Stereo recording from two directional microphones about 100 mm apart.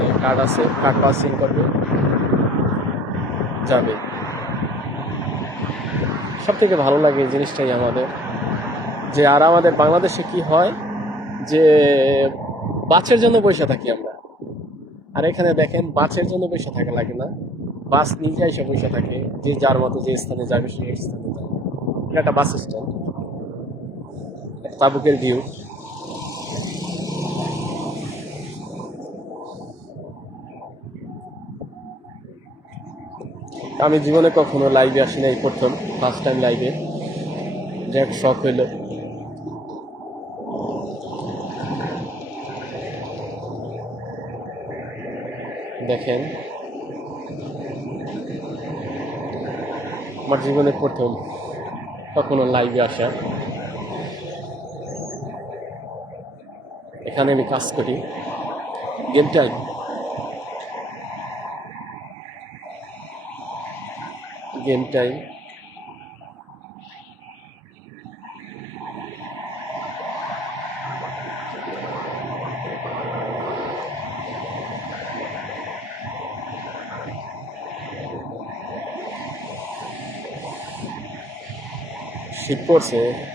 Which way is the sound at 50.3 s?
35° right (ahead or behind).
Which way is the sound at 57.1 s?
50° right (ahead or behind).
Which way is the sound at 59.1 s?
55° right (ahead or behind).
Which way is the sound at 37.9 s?
40° right (ahead or behind).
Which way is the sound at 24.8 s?
40° right (ahead or behind).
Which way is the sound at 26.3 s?
40° right (ahead or behind).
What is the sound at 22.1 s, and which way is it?
Speech, 25° right (ahead or behind).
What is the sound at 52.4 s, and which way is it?
A man's voice, 55° right (ahead or behind).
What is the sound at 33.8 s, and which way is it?
A man's voice, 35° right (ahead or behind).